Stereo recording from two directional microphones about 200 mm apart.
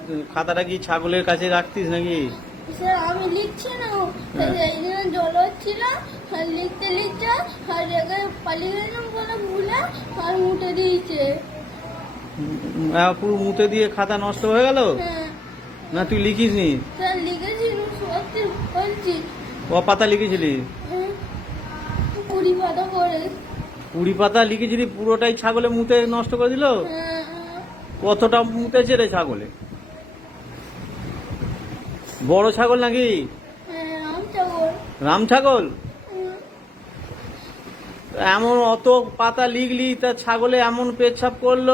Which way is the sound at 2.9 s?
20° right (ahead or behind).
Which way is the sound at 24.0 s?
5° right (ahead or behind).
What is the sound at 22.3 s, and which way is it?
Speech, 25° right (ahead or behind).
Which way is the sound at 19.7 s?
10° right (ahead or behind).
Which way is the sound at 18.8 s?
20° right (ahead or behind).